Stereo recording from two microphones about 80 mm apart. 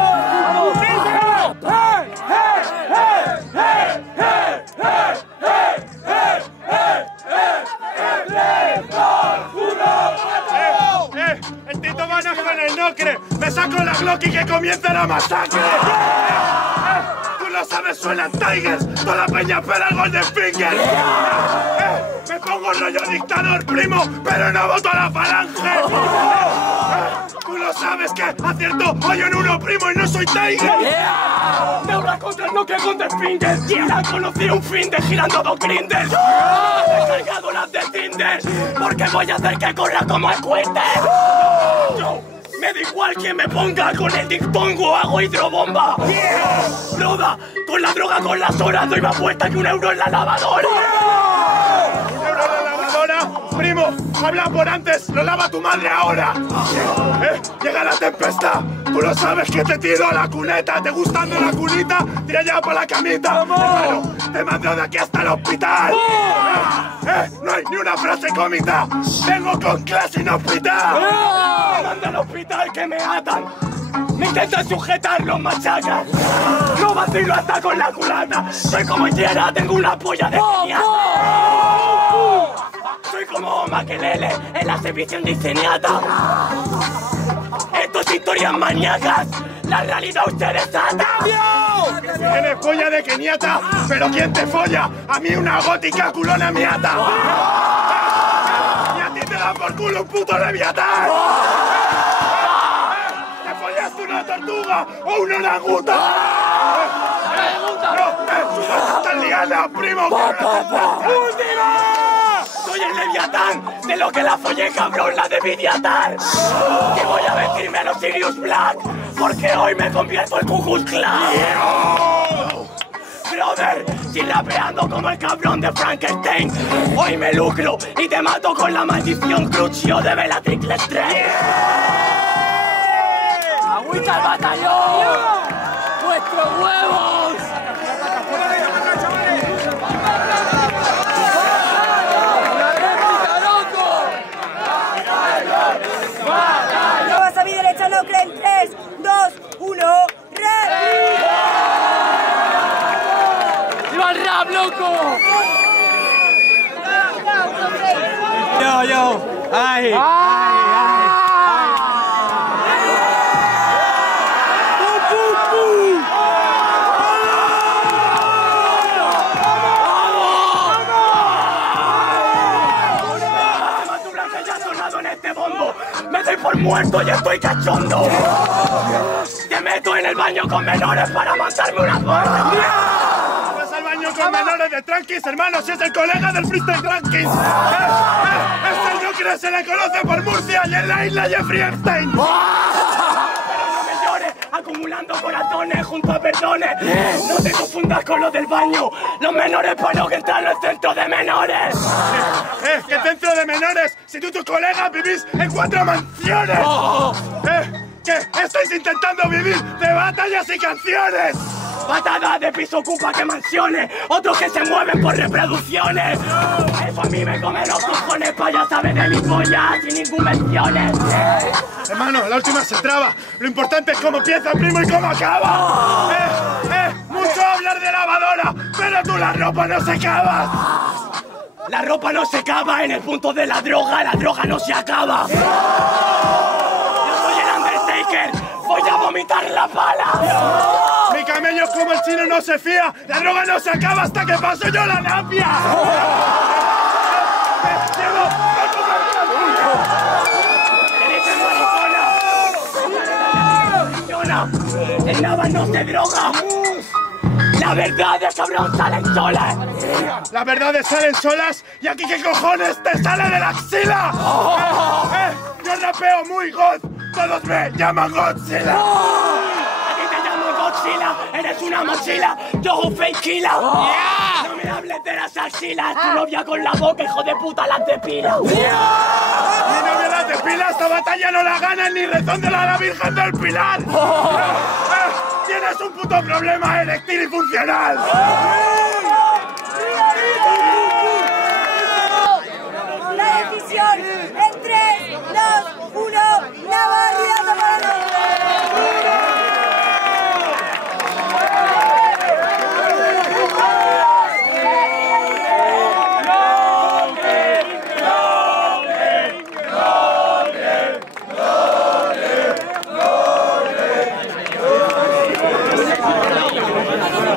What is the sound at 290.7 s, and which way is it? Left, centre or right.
Crowd, right.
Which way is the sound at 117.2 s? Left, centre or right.
Centre.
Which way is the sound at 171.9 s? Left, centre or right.
Right.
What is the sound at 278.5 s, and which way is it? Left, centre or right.
Speech, right.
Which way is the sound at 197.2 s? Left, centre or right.
Centre.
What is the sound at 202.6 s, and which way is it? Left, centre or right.
Speech, centre.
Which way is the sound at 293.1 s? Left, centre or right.
Right.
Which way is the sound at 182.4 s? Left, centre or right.
Right.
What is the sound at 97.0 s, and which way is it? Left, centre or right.
Music, left.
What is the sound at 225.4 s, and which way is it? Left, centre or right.
Speech, left.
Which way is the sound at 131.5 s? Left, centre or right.
Left.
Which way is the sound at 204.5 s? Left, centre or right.
Centre.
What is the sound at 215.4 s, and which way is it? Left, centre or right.
Speech, left.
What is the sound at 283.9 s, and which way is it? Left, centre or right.
Speech, left.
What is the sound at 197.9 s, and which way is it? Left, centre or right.
Speech, centre.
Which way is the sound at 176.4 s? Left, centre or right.
Centre.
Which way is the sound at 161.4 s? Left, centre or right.
Right.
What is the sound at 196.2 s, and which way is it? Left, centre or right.
Speech, centre.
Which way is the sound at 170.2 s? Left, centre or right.
Centre.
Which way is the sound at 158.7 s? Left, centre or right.
Centre.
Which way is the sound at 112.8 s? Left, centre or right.
Centre.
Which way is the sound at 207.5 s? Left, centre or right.
Centre.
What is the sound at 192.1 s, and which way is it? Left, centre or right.
Speech, left.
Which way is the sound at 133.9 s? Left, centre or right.
Left.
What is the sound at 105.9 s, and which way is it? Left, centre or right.
Groan, left.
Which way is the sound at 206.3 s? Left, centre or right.
Centre.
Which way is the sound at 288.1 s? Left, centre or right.
Right.